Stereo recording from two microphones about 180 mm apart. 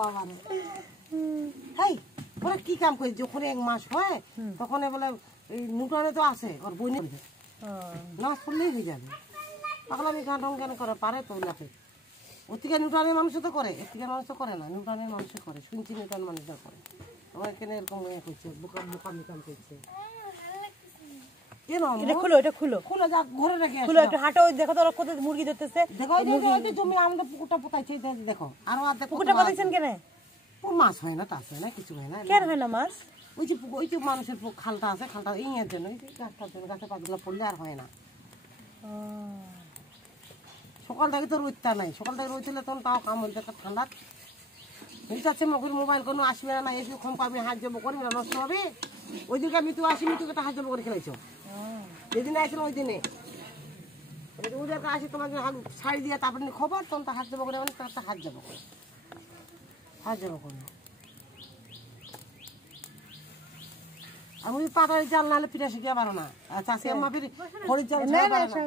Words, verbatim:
high ওরা কি কাম করে যখন এক মাস হয় তখন বলে নুটানে তো আসে ওর বই নেবে নাচ পড়লেই হয়ে যাবে পাগলা আমি গান ঢং কেন করে পারে তো ওগুলাকে ওদিকে নুটানের মানুষ তো করে এদিকে মানুষ তো করে না নুটানের মানুষ করে শুনছি নুটান মানুষরা করে আমার এখানে এরকম ইয়ে করছে বোকা বোকামি কাম করছে কেন এটা খুলো এটা খুলো খুলো যা ঘরে রেখে খুলো একটু হাঁটো ওই দেখো তো কত মুরগি ধরতেছে দেখো এই যে জমি আমরা পুকুরটা পোতাইছে দেখো আর আর দেখো পুকুরটা পোতাইছেন কেন ও মাছ হয় না তাছে না কিছু হয় না কেন হয় না মাছ ওই যে ওই যে মানুষের খালটা আছে খালটা এই এর জন্য এই গাছটার জন্য গাছে পাতগুলো পড়লে আর হয় না সকাল থেকে তো রোদটা নাই সকাল থেকে রোদ ছিল তখন তাও কাম হইতে ঠান্ডা হইতাছে মগের মোবাইল কোনো আসবে না এসে কম পাবি হাত যাবো করবি না নষ্ট হবে ওই দিনকে আমি তো আসি মিটুকে হাত যাবো করে খেলাইছো যেদিন আসছিলাম ওই দিনে ওদেরকে আসি তোমার শাড়ি দিয়ে তারপরে খবর তখন তো হাত যাবো করে মানে তার হাত যাবো করে হাত যাবো করে আমি পাতার জাল নাহলে পিঠা শিখিয়ে পারো না চাষি আম্মা ফিরে খড়ির জাল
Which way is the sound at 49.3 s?
15° left (ahead or behind).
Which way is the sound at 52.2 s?
15° left (ahead or behind).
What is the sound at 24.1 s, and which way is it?
Speech, 10° right (ahead or behind).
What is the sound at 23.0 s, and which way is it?
Speech, 30° left (ahead or behind).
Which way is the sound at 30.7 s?
25° left (ahead or behind).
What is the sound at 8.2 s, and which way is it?
Speech, 25° left (ahead or behind).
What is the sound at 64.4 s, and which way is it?
Speech, 20° left (ahead or behind).